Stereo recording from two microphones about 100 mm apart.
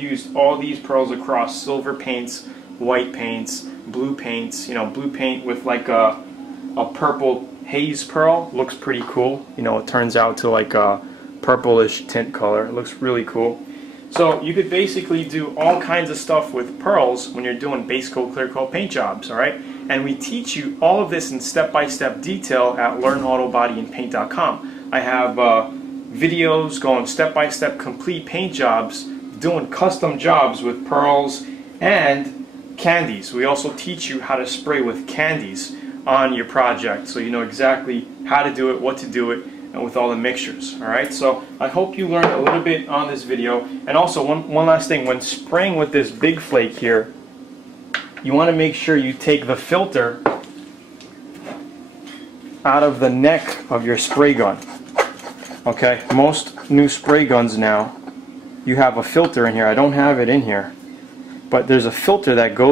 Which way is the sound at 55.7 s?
30° left (ahead or behind).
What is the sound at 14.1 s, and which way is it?
Speech, centre (ahead or behind).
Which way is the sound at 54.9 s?
5° left (ahead or behind).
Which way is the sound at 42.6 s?
Centre (ahead or behind).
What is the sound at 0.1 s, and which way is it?
Speech, 5° left (ahead or behind).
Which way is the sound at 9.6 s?
30° left (ahead or behind).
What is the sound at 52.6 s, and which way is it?
Speech, 25° left (ahead or behind).